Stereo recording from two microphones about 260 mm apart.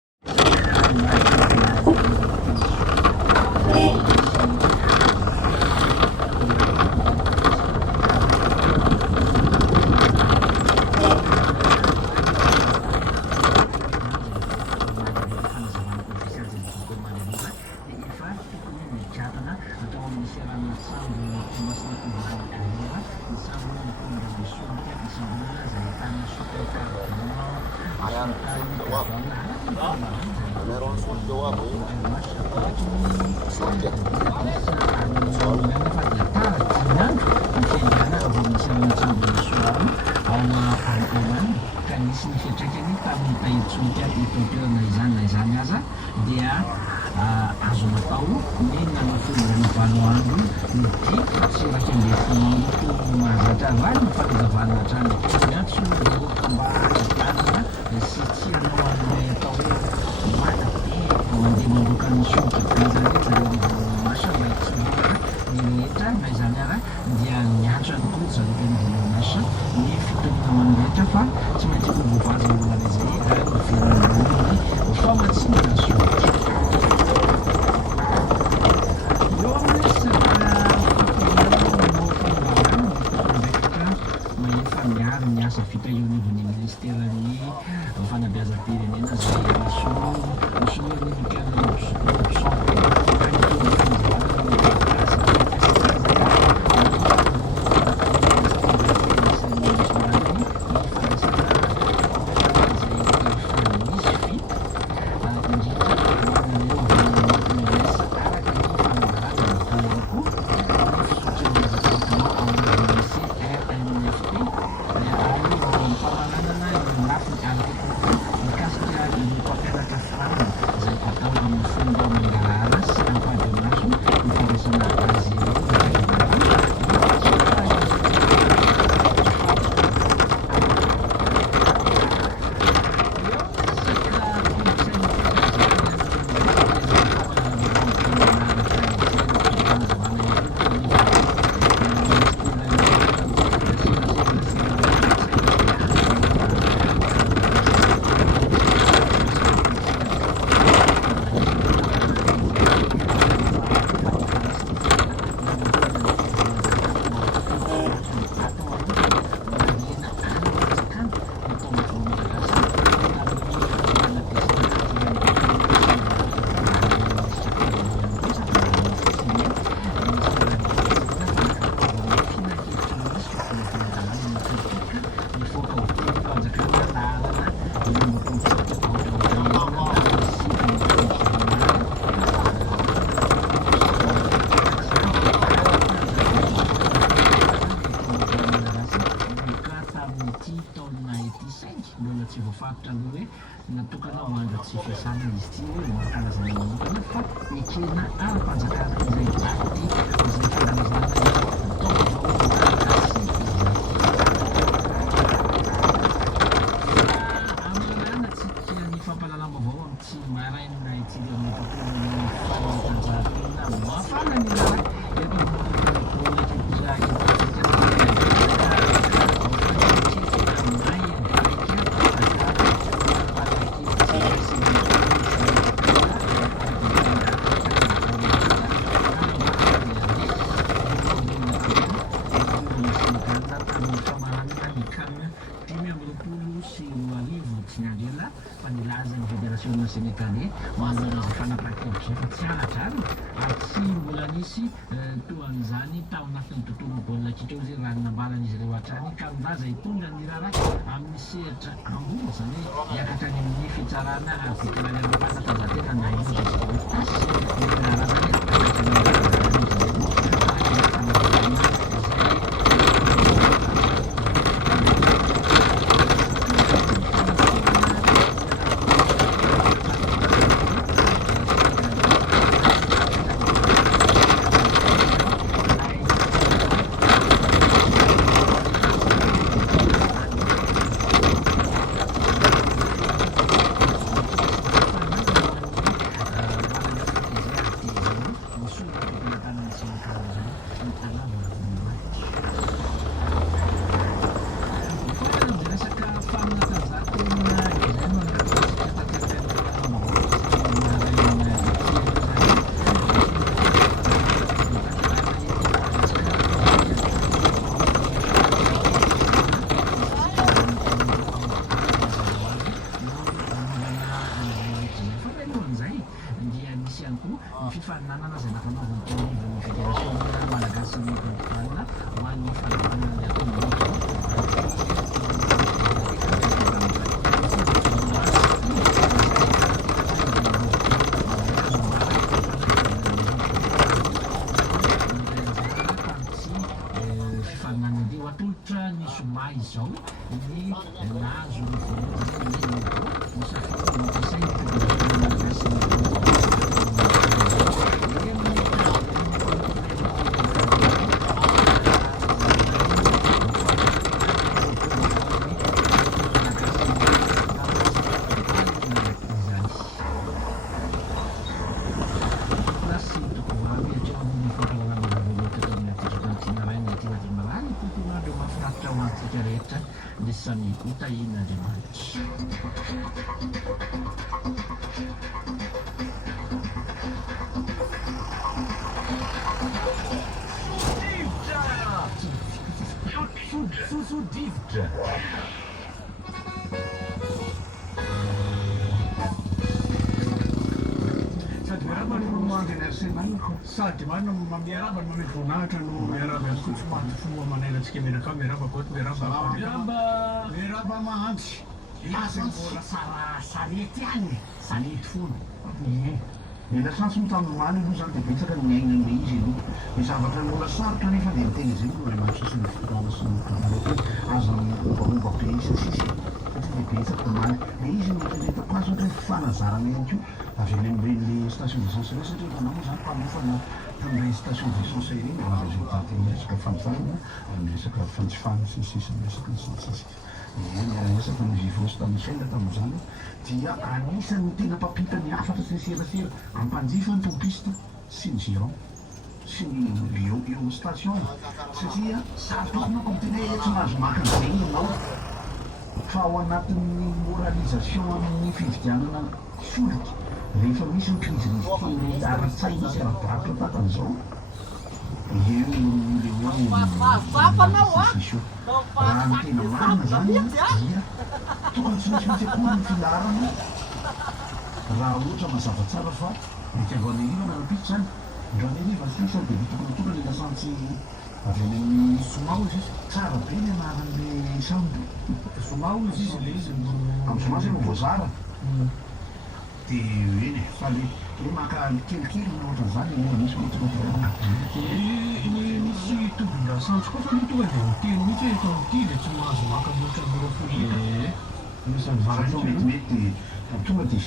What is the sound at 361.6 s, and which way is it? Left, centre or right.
Vehicle, centre.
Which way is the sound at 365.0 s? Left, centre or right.
Left.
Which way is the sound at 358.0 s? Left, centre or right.
Left.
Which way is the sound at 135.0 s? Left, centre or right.
Left.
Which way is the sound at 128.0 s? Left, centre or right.
Left.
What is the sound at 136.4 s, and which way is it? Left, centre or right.
Vehicle, left.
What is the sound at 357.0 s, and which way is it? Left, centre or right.
Mechanisms, left.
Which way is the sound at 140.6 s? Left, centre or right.
Left.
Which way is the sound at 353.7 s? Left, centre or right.
Left.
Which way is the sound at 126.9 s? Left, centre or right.
Left.